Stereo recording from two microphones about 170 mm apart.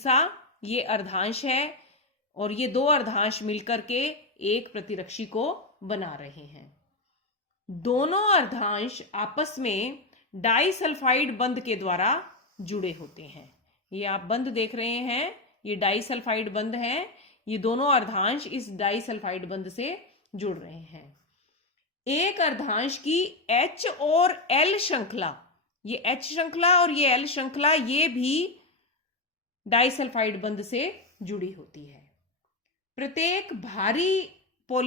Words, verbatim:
सा ये अर्धांश है और ये दो अर्धांश मिलकर के एक प्रतिरक्षी को बना रहे हैं। दोनों अर्धांश आपस में डाइसल्फाइड बंध के द्वारा जुड़े होते हैं। ये आप बंध देख रहे हैं, ये डाइसल्फाइड बंध है। ये दोनों अर्धांश इस डाइसल्फाइड बंध से जुड़ रहे हैं। एक अर्धांश की H और L श्रृंखला, ये H श्रृंखला और ये L श्रृंखला, ये भी डाइसल्फाइड बंध से जुड़ी होती है। प्रत्येक भारी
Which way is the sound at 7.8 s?
35° left (ahead or behind).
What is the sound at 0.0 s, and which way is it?
A woman's voice, 40° left (ahead or behind).